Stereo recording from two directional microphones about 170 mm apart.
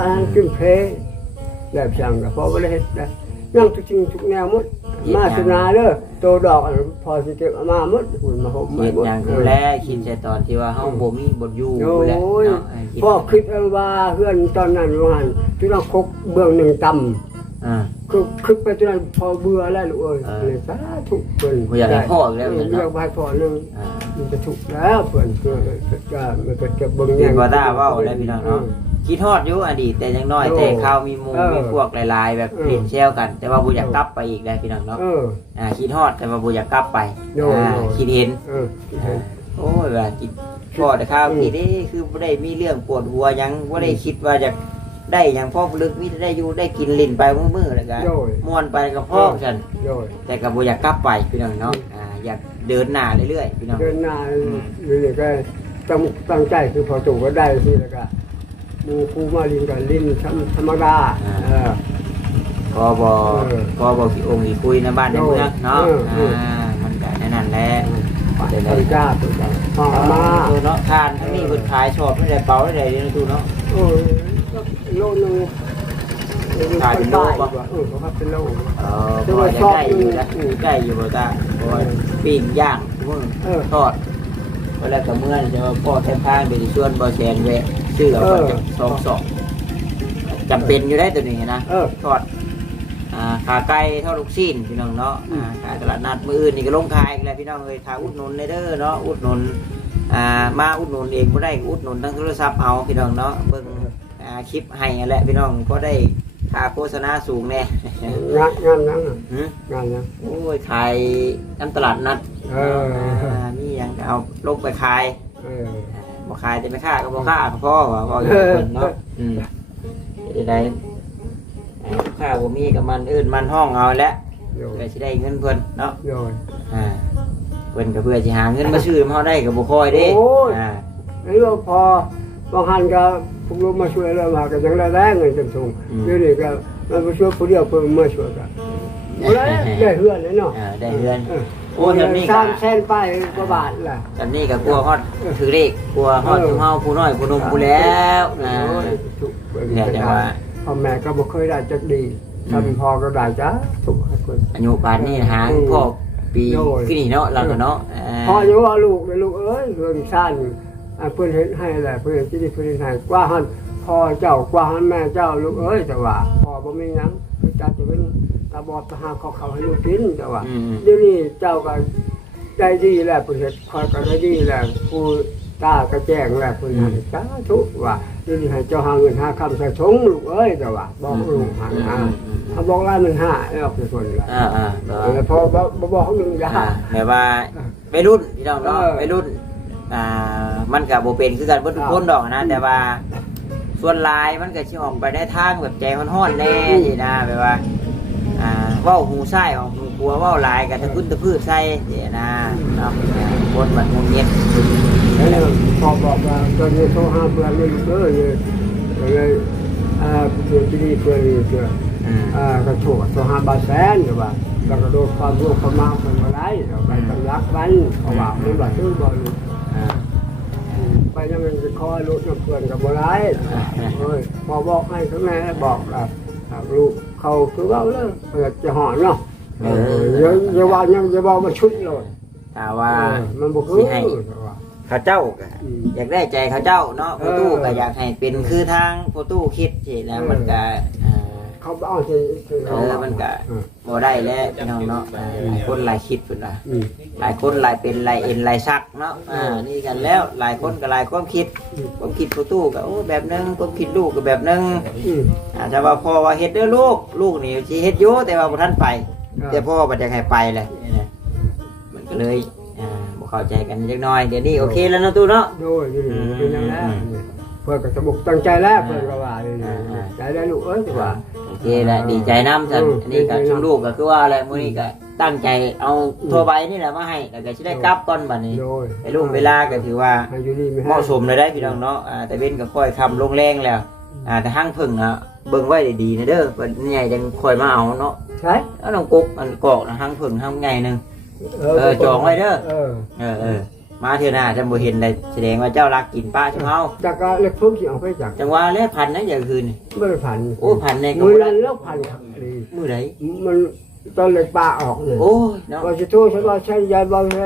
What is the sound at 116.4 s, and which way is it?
Speech, 20° right (ahead or behind).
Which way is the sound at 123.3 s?
20° right (ahead or behind).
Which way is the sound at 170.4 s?
15° right (ahead or behind).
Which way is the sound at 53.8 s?
10° left (ahead or behind).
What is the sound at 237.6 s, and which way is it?
Speech, 25° right (ahead or behind).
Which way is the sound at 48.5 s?
20° right (ahead or behind).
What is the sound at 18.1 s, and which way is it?
A man's voice, 10° left (ahead or behind).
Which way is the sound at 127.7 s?
20° right (ahead or behind).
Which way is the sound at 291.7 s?
20° right (ahead or behind).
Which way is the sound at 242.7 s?
20° right (ahead or behind).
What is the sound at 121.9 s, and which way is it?
Speech, 5° right (ahead or behind).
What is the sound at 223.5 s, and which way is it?
Speech, 20° right (ahead or behind).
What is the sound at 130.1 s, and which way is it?
Speech, 10° left (ahead or behind).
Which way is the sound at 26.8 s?
10° left (ahead or behind).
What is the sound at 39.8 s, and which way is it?
Speech, 20° right (ahead or behind).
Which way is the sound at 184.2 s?
20° right (ahead or behind).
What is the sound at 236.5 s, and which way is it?
Speech, 20° right (ahead or behind).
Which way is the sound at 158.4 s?
10° left (ahead or behind).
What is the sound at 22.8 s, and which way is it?
A man's voice, 5° left (ahead or behind).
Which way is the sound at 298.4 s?
15° right (ahead or behind).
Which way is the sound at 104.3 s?
20° right (ahead or behind).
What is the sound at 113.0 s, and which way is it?
Speech, 20° right (ahead or behind).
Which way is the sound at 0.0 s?
10° left (ahead or behind).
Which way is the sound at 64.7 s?
20° right (ahead or behind).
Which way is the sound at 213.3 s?
5° left (ahead or behind).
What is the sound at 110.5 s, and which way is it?
Speech, 15° right (ahead or behind).